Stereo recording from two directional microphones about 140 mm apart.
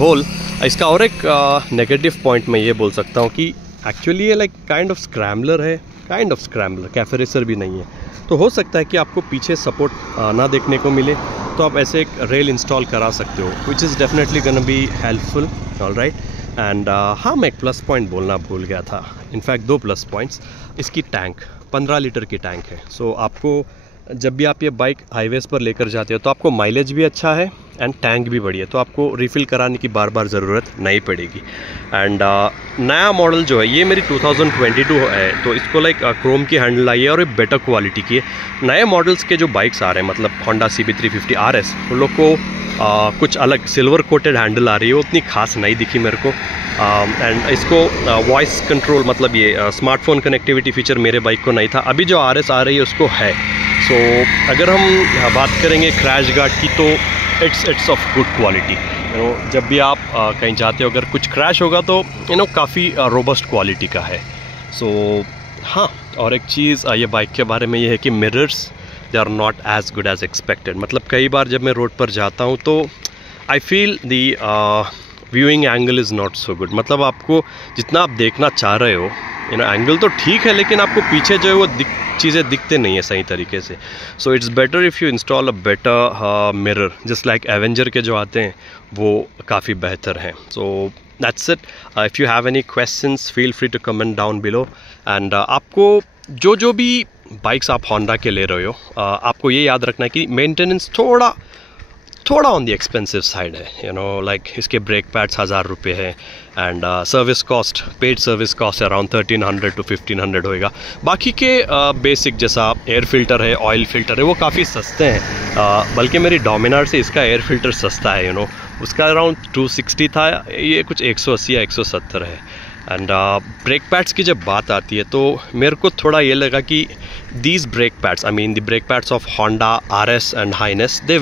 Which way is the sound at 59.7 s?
Centre (ahead or behind).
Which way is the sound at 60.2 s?
15° left (ahead or behind).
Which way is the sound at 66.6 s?
10° left (ahead or behind).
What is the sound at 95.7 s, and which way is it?
Speech, 15° right (ahead or behind).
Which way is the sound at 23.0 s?
50° right (ahead or behind).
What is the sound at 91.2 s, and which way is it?
Speech, 5° right (ahead or behind).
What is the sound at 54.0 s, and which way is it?
Speech, 5° right (ahead or behind).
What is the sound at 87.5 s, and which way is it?
Speech, centre (ahead or behind).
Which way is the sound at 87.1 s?
10° right (ahead or behind).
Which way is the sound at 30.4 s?
5° right (ahead or behind).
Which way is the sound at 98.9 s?
10° right (ahead or behind).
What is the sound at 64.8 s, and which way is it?
Speech, 40° left (ahead or behind).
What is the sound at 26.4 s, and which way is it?
Speech, 15° right (ahead or behind).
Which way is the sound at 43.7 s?
5° right (ahead or behind).